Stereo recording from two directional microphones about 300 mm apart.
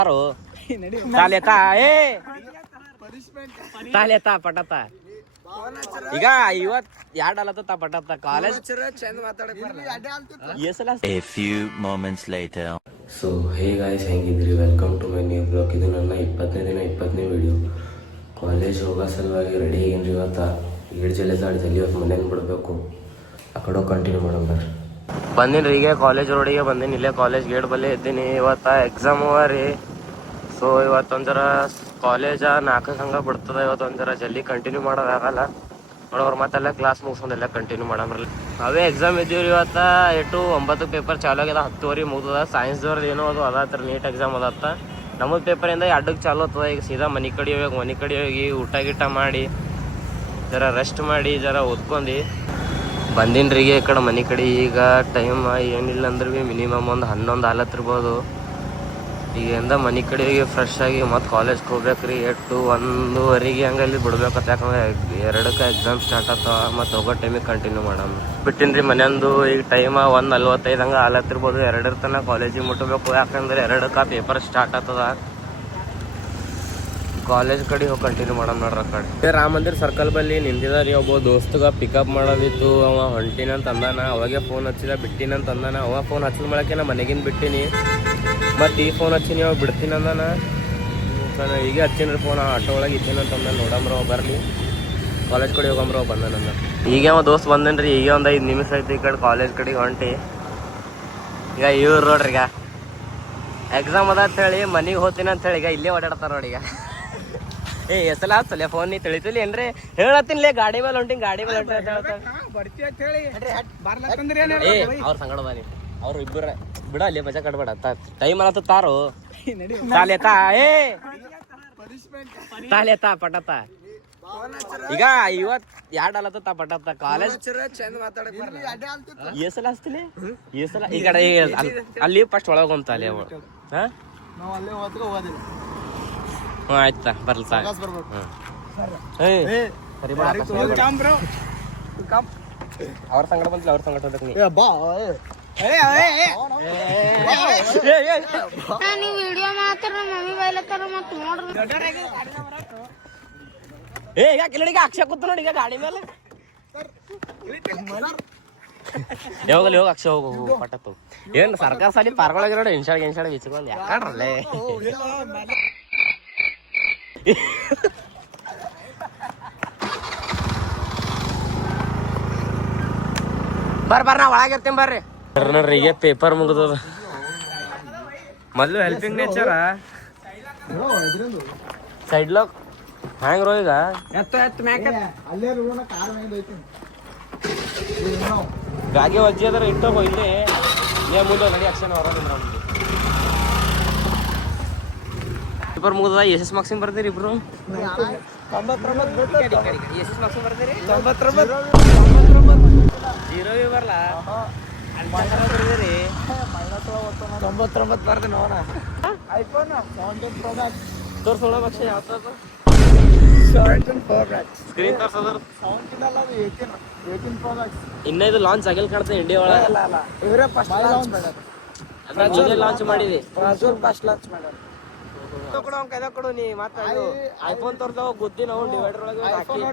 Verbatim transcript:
తాలేతా ఏ తాలేతా ಪಟತ ಈಗ ಇವತ್ ಎರಡಲತ್ತ ಪಟತ ಕಾಲೇಜ್ ಚಂದ ಮಾತಾಡಕ a few moments later. So hey guys, ಹೆಂಗಿದ್ರಿ? Welcome to my new blog. ಇದು ನನ್ನ ಇಪ್ಪತ್ತನೇ ದಿನ ಇಪ್ಪತ್ತನೇ ವಿಡಿಯೋ. ಕಾಲೇಜ್ ಹೋಗೋ ಸಲುವಾಗಿ ರೆಡಿ ಏನ್ರಿ ಇವತ್ತು ಏಳು ಜಲ್ಲೆ ದಾಡಿ ಜಲ್ದಿ ಇವತ್ತು ಮನೇಲಿ ಬಿಡಬೇಕು. ಆ ಕಡೆ ಕಂಟಿನ್ಯೂ ಮಾಡೋಣ ಬರ್ರಿ. ಬಂದೀನಿ ರೀ, ಈಗ ಕಾಲೇಜ್ ರೋಡಿಗೆ ಬಂದೀನಿ. ಇಲ್ಲೇ ಕಾಲೇಜ್ ಗೇಟ್ ಬಲ್ಲೇ ಇದ್ದೀನಿ. ಇವತ್ತು ಎಕ್ಸಾಮ್ ಅವ ರೀ. ಸೊ ಇವತ್ತೊಂದರ ಕಾಲೇಜ ನಾಲ್ಕು ಹಂಗೆ ಬಿಡ್ತದ. ಇವತ್ತೊಂದರ ಜಲ್ದಿ ಕಂಟಿನ್ಯೂ ಮಾಡೋದಾಗಲ್ಲ. ನೋಡೋರು ಮತ್ತೆಲ್ಲ ಕ್ಲಾಸ್ ಮುಗಿಸ್ಕೊಂಡೆಲ್ಲ ಕಂಟಿನ್ಯೂ ಮಾಡಮ್ರಲ್ಲ. ಅವೇ ಎಕ್ಸಾಮ್ ಇದ್ದೀವಿ ರೀ ಇವತ್ತು. ಎಟ್ಟು ಒಂಬತ್ತು ಪೇಪರ್ ಚಾಲು ಆಗ್ಯದ, ಹತ್ತುವರೆ ಮುಗ್ದದ. ಸೈನ್ಸ್ದವ್ರದ್ದು ಏನೋ ಅದು ಅದತ್ರ ನೀಟ್ ಎಕ್ಸಾಮ್ ಅದತ್ತ. ನಮ್ಮದು ಪೇಪರಿಂದ ಎರಡಕ್ಕೆ ಚಾಲು ಆಗ್ತದ. ಈಗ ಸೀದಾ ಮನೆ ಕಡೆ ಹೋಗಿ ಮನೆ ಕಡೆ ಹೋಗಿ ಊಟ ಗಿಟ ಮಾಡಿ ಜರ ರೆಸ್ಟ್ ಮಾಡಿ ಜರ ಓದ್ಕೊಂಡು ಬಂದೀನಿ ರೀ ಈ ಕಡೆ ಮನೆ ಕಡೆ. ಈಗ ಟೈಮ್ ಏನಿಲ್ಲ ಅಂದ್ರೆ ಭೀ ಮಿನಿಮಮ್ ಒಂದು ಹನ್ನೊಂದು ಆಲತ್ತಿರ್ಬೋದು. ಈಗಿಂದ ಮನೆ ಕಡೆ ಹೋಗಿ ಫ್ರೆಶ್ ಆಗಿ ಮತ್ತು ಕಾಲೇಜ್ಗೆ ಹೋಗ್ಬೇಕು ರೀ. ಎಟ್ಟು ಒಂದೂವರೆಗೆ ಹಂಗೆ ಇಲ್ಲಿ ಬಿಡ್ಬೇಕತ್ತ. ಯಾಕಂದ್ರೆ ಎರಡಕ್ಕೆ ಎಕ್ಸಾಮ್ ಸ್ಟಾರ್ಟ್ ಆಗ್ತಾವ. ಮತ್ತು ಹೋಗೋ ಟೈಮಿಗೆ ಕಂಟಿನ್ಯೂ ಮಾಡೋಣ. ಬಿಟ್ಟಿನಿ ರೀ ಮನೆಯಂದು. ಈಗ ಟೈಮ ಒಂದು ನಲ್ವತ್ತೈದು ಹಂಗೆ ಆಲತ್ತಿರ್ಬೋದು. ಎರಡರ ತನಕ ಕಾಲೇಜಿಗೆ ಮುಟ್ಟಬೇಕು. ಯಾಕಂದ್ರೆ ಎರಡಕ್ಕೆ ಪೇಪರ್ ಸ್ಟಾರ್ಟ್ ಆಗ್ತದ. ಕಾಲೇಜ್ ಕಡೆ ಹೋಗಿ ಕಂಟಿನ್ಯೂ ಮಾಡೋಣ ನೋಡ್ರಿ. ಆ ಕಡೆ ರಾಮ ಮಂದಿರ ಸರ್ಕಲ್ ಬಲ್ಲಿ ನಿಂತಿದ ರೀ. ಒಬ್ಬ ದೋಸ್ತಗ ಪಿಕಪ್ ಮಾಡೋದಿತ್ತು. ಅವ ಹೊಂಟಿನಂತ ಅಂದಾನ. ಅವಾಗೆ ಫೋನ್ ಹಚ್ಚಿದ ಬಿಟ್ಟಿನಂತ ಅಂದಾನ. ಅವ ಫೋನ್ ಹಚ್ಚಿದ ಮಾಡಕ್ಕೆ ನಾ ಮನೆಗಿಂದ ಬಿಟ್ಟಿನಿ. ಮತ್ತು ಈ ಫೋನ್ ಹಚ್ಚಿನಿ ಅವಾಗ ಬಿಡ್ತೀನಿ ಅಂದಾನ. ಈಗ ಹಚ್ಚಿನ್ರಿ ಫೋನ್. ಆಟೋ ಒಳಗೆ ಇದ್ದೀನಂತ ಅಂದ. ನೋಡಮ್ರ ಅವ ಬರಲಿ, ಕಾಲೇಜ್ ಕಡೆ ಹೋಗಮ್ರ ಅವ ಬಂದಾನಂದ. ಈಗ ಅವ ದೋಸ್ತ್ ಬಂದನ್ರಿ. ಈಗ ಒಂದು ಐದು ನಿಮಿಷ ಆಯ್ತು ಈ ಕಡೆ ಕಾಲೇಜ್ ಕಡೆಗೆ ಹೊಂಟಿ. ಈಗ ಇವ್ರು ನೋಡ್ರಿ, ಈಗ ಎಕ್ಸಾಮ್ ಅದ ಅಂತ ಹೇಳಿ ಮನೆಗೆ ಹೋಗ್ತೀನಿ ಅಂತ ಹೇಳಿ ಈಗ ಇಲ್ಲೇ ಓಡಾಡ್ತಾರ ನೋಡಿ. ಈಗ ಏ ಎಸಲ ಸಲ ಫೋನ್ ನೀ ತಿಳಿತಿಲ್ಲ ಏನ್ರಿ? ಹೇಳತ್ತೀನಿ ಗಾಡಿ ಮೇಲೆ ಹೊಂಟಿನಿ ಗಾಡಿ ಮೇಲೆ ಹೊಂಟಿ ಅಂತ ಹೇಳ್ತಾರೆ. ಏ ಅವ್ರ ಸಂಗಡ ಬನ್ನಿ. ಅವ್ರು ಇಬ್ಬರ ಬಿಡ ಅಲ್ಲಿ ಮಜಾ ಕಟ್ಬೇಡ. ಟೈಮ್ ಅನ್ನತ್ತ ತಾರು ತಾಲೇತಾ ಏ ತಾಲೇತಾ ಪಟತ ಈಗ ಇವತ್ ಎರಡ್ ಅಲತ್ತ ಪಟತ ಕಾಲೇಜ್ ಚಂದ ಮಾತಾಡಕ ಏಸಲ ಹಚ್ತೀನಿ ಏಸಲ ಈ ಕಡೆ ಅಲ್ಲಿ ಫಸ್ಟ್ ಒಳಗೆ ಹೋಗ್ತಾ ಅಲ್ಲಿ ಅವಳು. ಹಾ ಹ್ಞೂ ಆಯ್ತಾ ಬರ್ಲಿ ಸಾಕು. ಅವ್ರ ಸಂಗಡ ಬಂದಿಲ್ಲ, ಅವ್ರ ಸಂಗಡ ಹೋಗ್ಬೇಕು. ಏ ಈಗ ಕಿಲಡಿಗೆ ಅಕ್ಷಯ ಕೂತು ನೋಡಿ ಈಗ ಗಾಡಿ ಮೇಲೆ. ಯಾವಾಗಲ್ಲಿ ಹೋಗಿ ಅಕ್ಷಯ ಹೋಗು ಪಟ್ಟತ್ತು. ಏನ್ ಸರ್ಕಾರ ಸಾಲಿ ಪಾರ್ಗೊಳಗೆ ನೋಡಿ ಇನ್ಶಾಡ್ ಇನ್ಶಾಡ್ ಬಿಚ್ಕೊಂಡ್ ಯಾಕಡ್ರಲ್ಲೇ. ಬರ್ ಬರ್ ನಾ ಒಳಗಿರ್ತೀನಿ ಬರ್ರಿ. ನೋಡ್ರಿ ಈಗ ಪೇಪರ್ ಮುಗಿದದ. ಮೊದ್ಲು ಹೆಲ್ಪಿಂಗ್ ನೇಚರ ಸೈಡ್ ಲಾಕ್ ಹ್ಯಾಂಗ್ ರೋ ಈಗ ಗಾಗೆ ವಜ್ಜಿ ಅದ್ರ ಇಟ್ಟು ಹೋಯ್ಲಿ. ಏ ಮುಂದೆ ನಡಿ ಅಕ್ಷನ್ ಹೊರ ಪೇಪರ್ ಮುಗಿದ. ಎಸ್ ಎಸ್ ಮಾರ್ಕ್ಸಿಂಗ್ ಬರ್ತೀರಿ ಇಬ್ರು? ಎಸ್ ಎಸ್ ಮಾರ್ಕ್ಸಿಂಗ್ ಬರ್ತೀರಿ? ಜೀರೋ ಬಿ ಬರಲ್ಲ ಬರ್ತೀರಿ? ತೊಂಬತ್ತೊಂಬತ್ತು ಬರ್ತೀನಿ ಅವನ ತೋರ್ಸೋಣ ಪಕ್ಷ ಯಾವ ಸ್ಕ್ರೀನ್ ತೋರ್ಸೋದ್ರ. ಇನ್ನ ಇದು ಲಾಂಚ್ ಆಗಿಲ್ ಕಾಣ್ತದೆ ಇಂಡಿಯಾ ಒಳಗೆ. ಲಾಂಚ್ ಮಾಡಿದಿ ಫಸ್ಟ್ ಲಾಂಚ್ ಮಾಡ್ಯಾರ. ಕೊಡು ನೀ ಮತ್ತೆ ಐಫೋನ್ ತೋರ್ಸವ ಗುದ್ದಿ ನಾವು ಡಿವೈಡರ್ ಒಳಗೆ ಹಾಕಿ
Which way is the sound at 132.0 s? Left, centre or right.
Right.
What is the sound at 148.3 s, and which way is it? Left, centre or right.
Speech, centre.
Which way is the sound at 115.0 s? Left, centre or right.
Centre.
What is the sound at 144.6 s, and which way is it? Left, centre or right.
Speech, left.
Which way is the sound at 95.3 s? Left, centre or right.
Centre.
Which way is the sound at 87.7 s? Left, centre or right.
Left.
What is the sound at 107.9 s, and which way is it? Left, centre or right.
Speech, centre.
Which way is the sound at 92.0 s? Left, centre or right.
Centre.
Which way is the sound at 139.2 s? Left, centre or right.
Right.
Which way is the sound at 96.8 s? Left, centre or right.
Centre.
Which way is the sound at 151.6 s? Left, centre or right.
Right.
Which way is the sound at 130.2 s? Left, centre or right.
Right.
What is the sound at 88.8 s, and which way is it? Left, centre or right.
Speech, centre.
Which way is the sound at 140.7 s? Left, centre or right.
Right.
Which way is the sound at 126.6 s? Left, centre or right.
Centre.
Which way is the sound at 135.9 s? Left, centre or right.
Right.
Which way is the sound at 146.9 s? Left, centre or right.
Left.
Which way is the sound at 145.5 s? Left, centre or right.
Centre.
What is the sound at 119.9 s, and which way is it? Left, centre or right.
Speech, centre.